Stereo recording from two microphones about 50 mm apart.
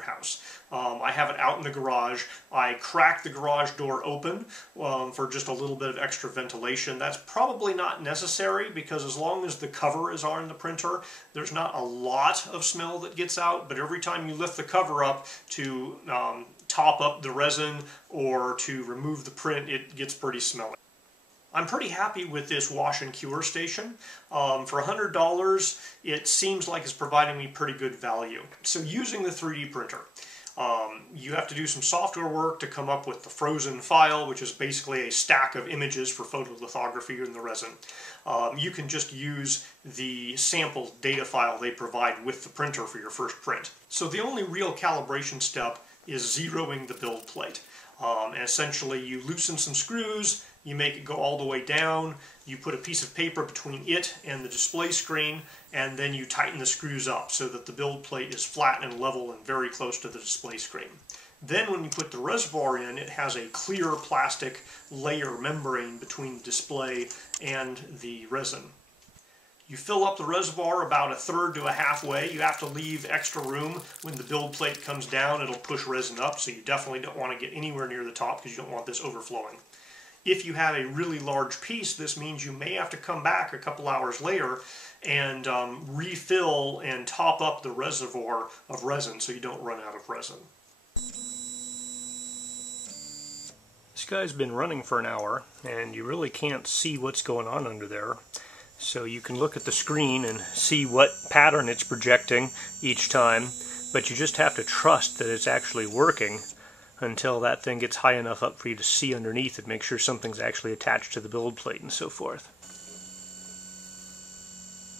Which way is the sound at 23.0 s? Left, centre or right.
Centre.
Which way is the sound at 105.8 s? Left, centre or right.
Centre.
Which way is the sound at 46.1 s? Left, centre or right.
Centre.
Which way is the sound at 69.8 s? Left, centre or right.
Centre.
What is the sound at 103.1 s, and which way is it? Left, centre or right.
Hum, centre.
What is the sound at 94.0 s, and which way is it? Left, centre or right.
Speech, centre.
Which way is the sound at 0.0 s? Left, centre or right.
Centre.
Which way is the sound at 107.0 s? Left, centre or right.
Left.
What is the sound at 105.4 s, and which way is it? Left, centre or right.
Speech, left.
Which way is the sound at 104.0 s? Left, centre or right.
Centre.